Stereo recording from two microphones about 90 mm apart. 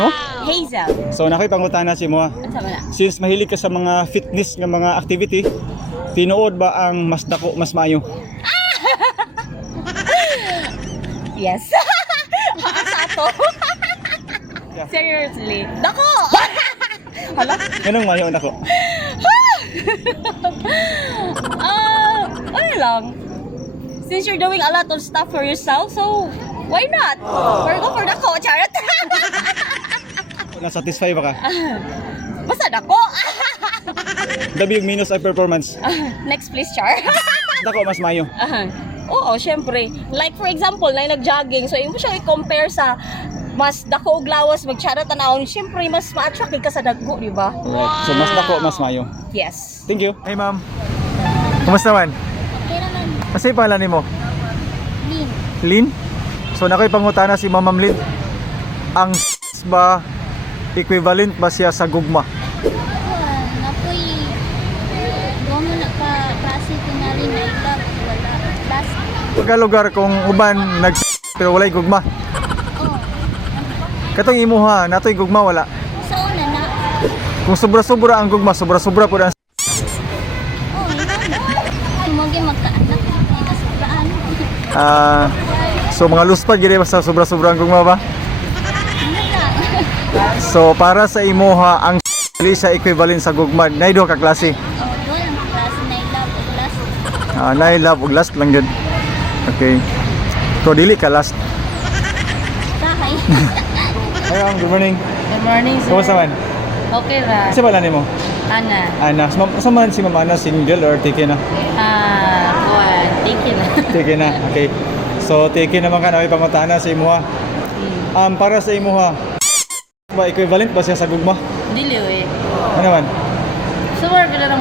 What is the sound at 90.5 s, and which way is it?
Speech, 35° left (ahead or behind).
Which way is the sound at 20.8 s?
50° left (ahead or behind).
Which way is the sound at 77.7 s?
35° left (ahead or behind).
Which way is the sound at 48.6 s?
90° left.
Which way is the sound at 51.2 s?
Centre (ahead or behind).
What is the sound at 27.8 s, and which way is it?
Speech, 35° left (ahead or behind).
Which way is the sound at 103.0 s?
45° left (ahead or behind).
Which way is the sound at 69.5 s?
35° left (ahead or behind).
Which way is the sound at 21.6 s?
55° left (ahead or behind).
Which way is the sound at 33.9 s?
Centre (ahead or behind).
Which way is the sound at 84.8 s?
35° left (ahead or behind).